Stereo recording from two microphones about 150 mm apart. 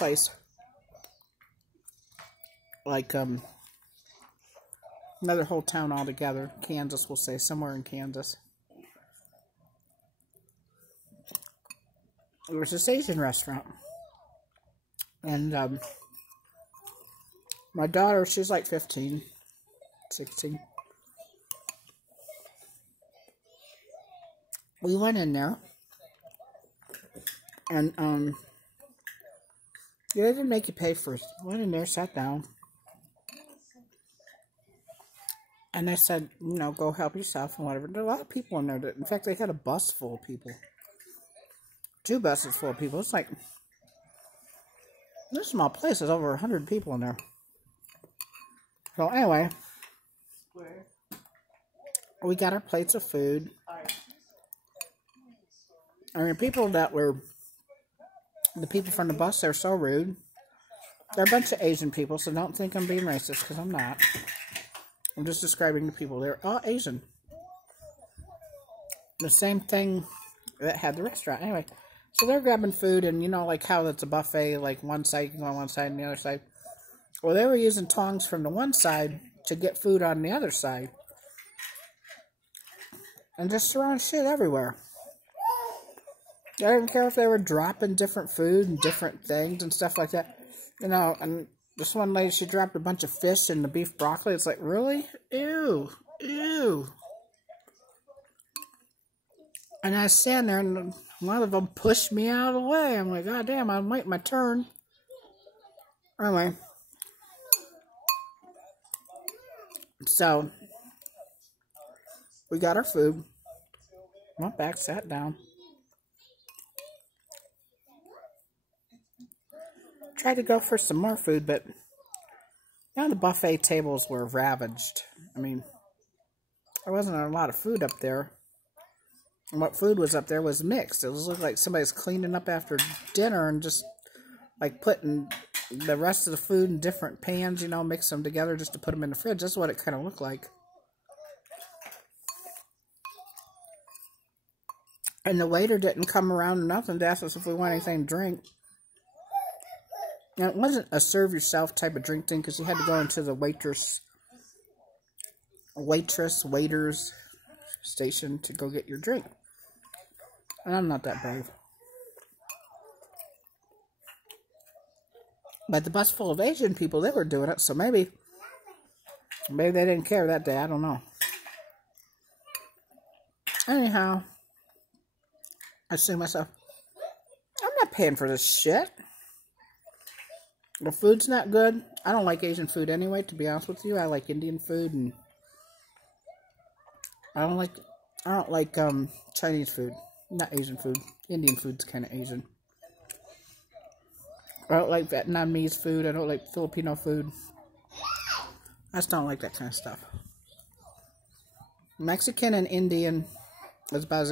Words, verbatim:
spice. Like, um, another whole town altogether. Kansas, we'll say. Somewhere in Kansas. It was this Asian restaurant. And, um, my daughter, she's like fifteen, sixteen. We went in there. And, um, yeah, they didn't make you pay for it. Went in there, sat down. And they said, you know, go help yourself and whatever. There were a lot of people in there. That, in fact, they had a bus full of people. Two buses full of people. It's like, this small place. There's over a hundred people in there. So, anyway. We got our plates of food. I mean, people that were... The people from the bus, they're so rude. They're a bunch of Asian people, so don't think I'm being racist, because I'm not. I'm just describing the people. They're all Asian. The same thing that had the restaurant. Anyway, so they're grabbing food, and you know, like how it's a buffet, like one side you can go on one side and the other side. Well, they were using tongs from the one side to get food on the other side. And just throwing shit everywhere. I didn't care if they were dropping different food and different things and stuff like that. You know, and this one lady, she dropped a bunch of fish in the beef broccoli. It's like, really? Ew. Ew. And I was standing there, and one of them pushed me out of the way. I'm like, God damn, I'm waiting my turn. Anyway. So, we got our food. Went back, sat down. Tried to go for some more food, but now the buffet tables were ravaged. I mean, there wasn't a lot of food up there. And what food was up there was mixed. It was looked like somebody's cleaning up after dinner and just like putting the rest of the food in different pans, you know, mix them together just to put them in the fridge. That's what it kind of looked like. And the waiter didn't come around or nothing to ask us if we want anything to drink. Now, it wasn't a serve yourself type of drink thing because you had to go into the waitress, waitress, waiter's station to go get your drink. And I'm not that brave. But the bus full of Asian people, they were doing it, so maybe, maybe they didn't care that day. I don't know. Anyhow, I say to myself, I'm not paying for this shit. The food's not good. I don't like Asian food anyway, to be honest with you. I like Indian food, and I don't like I don't like um Chinese food. Not Asian food. Indian food's kind of Asian. I don't like Vietnamese food. I don't like Filipino food. I just don't like that kind of stuff. Mexican and Indian is about as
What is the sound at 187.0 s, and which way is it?
Speech, 25° left (ahead or behind).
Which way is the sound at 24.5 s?
20° left (ahead or behind).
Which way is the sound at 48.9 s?
20° left (ahead or behind).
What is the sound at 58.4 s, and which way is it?
Speech, 25° left (ahead or behind).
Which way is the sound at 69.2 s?
20° left (ahead or behind).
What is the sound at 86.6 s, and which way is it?
Speech, 15° left (ahead or behind).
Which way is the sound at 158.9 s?
20° left (ahead or behind).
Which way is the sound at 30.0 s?
20° left (ahead or behind).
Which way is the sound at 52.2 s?
20° left (ahead or behind).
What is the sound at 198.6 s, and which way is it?
Speech, 20° left (ahead or behind).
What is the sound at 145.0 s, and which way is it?
Speech, 20° left (ahead or behind).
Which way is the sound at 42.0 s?
20° left (ahead or behind).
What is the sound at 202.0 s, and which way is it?
Speech, 25° left (ahead or behind).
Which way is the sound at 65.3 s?
25° left (ahead or behind).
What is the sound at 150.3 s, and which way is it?
Speech, 20° left (ahead or behind).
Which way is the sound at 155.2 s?
20° left (ahead or behind).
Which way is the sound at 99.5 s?
15° left (ahead or behind).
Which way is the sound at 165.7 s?
30° left (ahead or behind).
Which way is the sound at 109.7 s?
20° left (ahead or behind).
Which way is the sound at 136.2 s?
15° left (ahead or behind).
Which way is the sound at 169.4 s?
15° left (ahead or behind).